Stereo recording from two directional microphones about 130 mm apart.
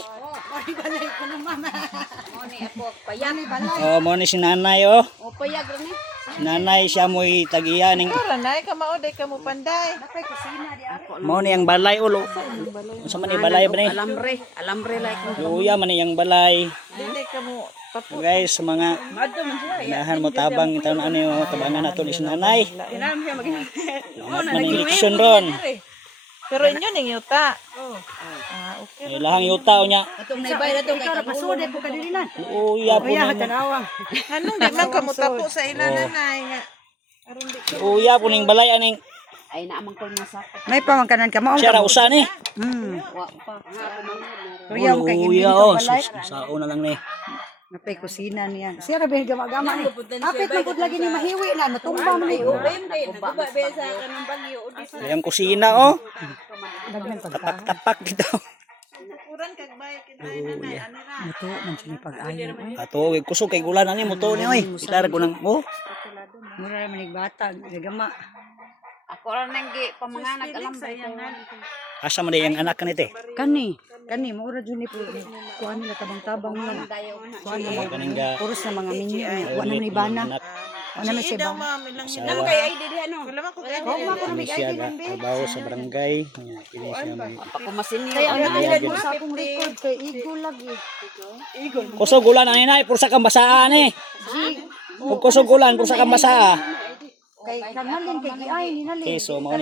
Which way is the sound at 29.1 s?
45° right (ahead or behind).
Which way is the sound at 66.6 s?
50° left (ahead or behind).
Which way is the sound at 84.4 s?
35° right (ahead or behind).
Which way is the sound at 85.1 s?
20° right (ahead or behind).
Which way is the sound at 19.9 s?
30° right (ahead or behind).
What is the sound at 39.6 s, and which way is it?
Speech, 5° right (ahead or behind).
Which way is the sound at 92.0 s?
50° right (ahead or behind).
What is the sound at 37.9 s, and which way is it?
A man's voice, 45° right (ahead or behind).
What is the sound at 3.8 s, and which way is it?
Speech, 40° right (ahead or behind).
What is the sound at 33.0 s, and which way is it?
Speech, 10° right (ahead or behind).